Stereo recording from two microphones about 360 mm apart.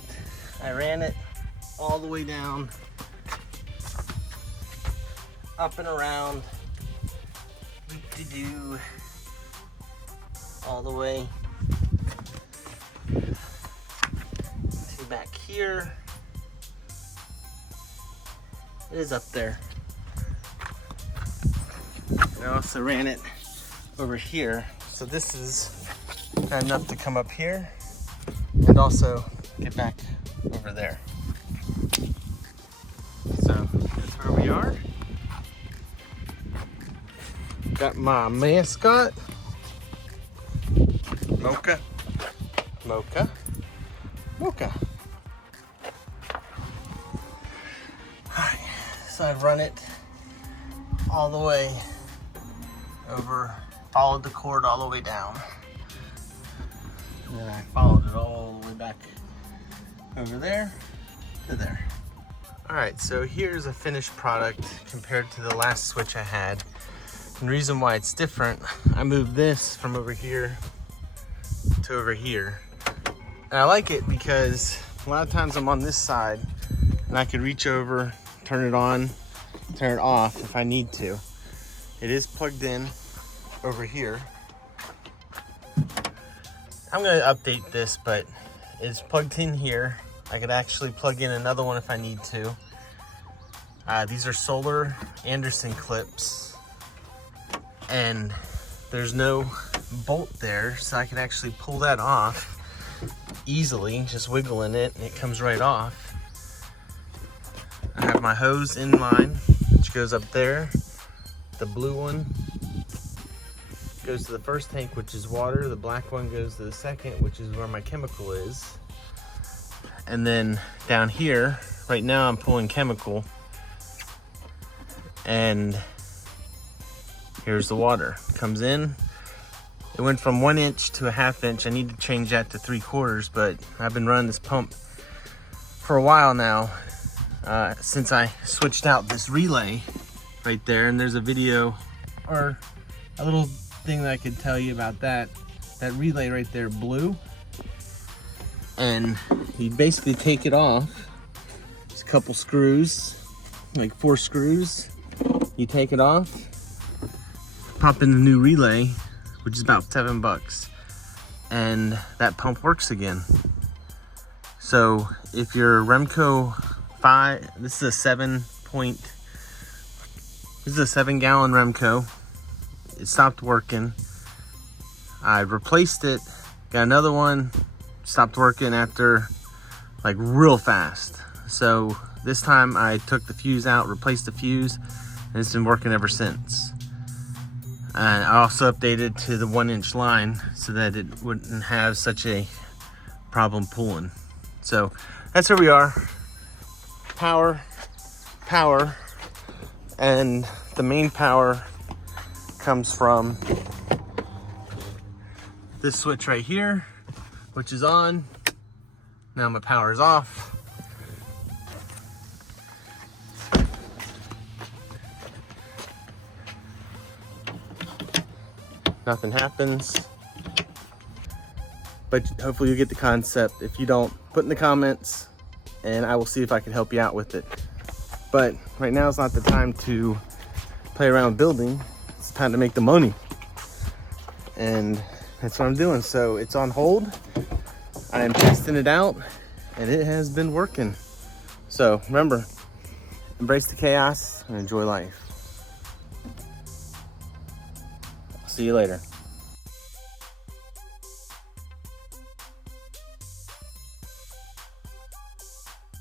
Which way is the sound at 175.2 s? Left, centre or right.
Centre.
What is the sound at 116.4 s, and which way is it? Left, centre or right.
Speech, centre.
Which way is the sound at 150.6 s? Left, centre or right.
Left.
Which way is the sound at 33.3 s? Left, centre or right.
Centre.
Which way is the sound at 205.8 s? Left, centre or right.
Centre.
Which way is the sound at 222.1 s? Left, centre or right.
Centre.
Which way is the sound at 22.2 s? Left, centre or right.
Centre.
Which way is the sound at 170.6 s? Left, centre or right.
Centre.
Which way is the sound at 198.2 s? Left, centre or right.
Centre.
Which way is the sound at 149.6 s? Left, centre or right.
Centre.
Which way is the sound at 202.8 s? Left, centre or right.
Centre.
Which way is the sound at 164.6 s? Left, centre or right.
Centre.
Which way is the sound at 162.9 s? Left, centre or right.
Centre.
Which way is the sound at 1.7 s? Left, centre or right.
Centre.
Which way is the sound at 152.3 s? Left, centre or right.
Left.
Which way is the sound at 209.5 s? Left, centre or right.
Centre.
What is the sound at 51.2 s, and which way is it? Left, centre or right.
Speech, centre.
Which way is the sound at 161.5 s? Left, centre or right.
Centre.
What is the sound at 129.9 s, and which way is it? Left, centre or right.
Speech, centre.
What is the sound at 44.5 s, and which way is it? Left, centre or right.
Speech, centre.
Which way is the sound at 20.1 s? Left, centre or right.
Centre.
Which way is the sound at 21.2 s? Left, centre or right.
Centre.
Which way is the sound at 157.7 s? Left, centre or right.
Left.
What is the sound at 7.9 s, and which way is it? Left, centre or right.
Music, centre.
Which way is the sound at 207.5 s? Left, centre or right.
Centre.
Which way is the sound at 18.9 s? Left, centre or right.
Centre.